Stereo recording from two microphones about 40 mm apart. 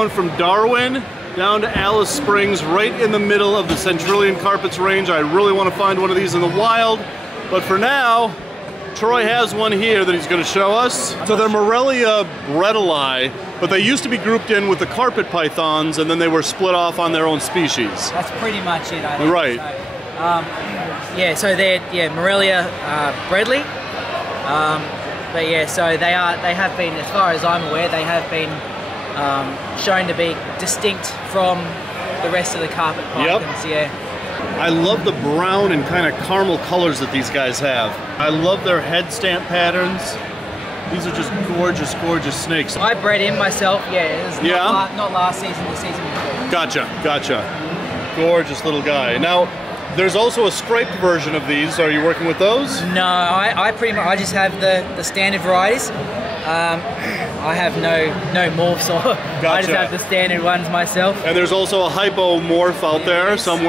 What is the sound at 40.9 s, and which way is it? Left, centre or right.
Speech, centre.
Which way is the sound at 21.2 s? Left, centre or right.
Centre.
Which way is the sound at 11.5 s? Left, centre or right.
Centre.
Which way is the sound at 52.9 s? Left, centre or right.
Centre.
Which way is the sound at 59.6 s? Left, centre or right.
Left.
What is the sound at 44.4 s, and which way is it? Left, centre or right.
Speech, centre.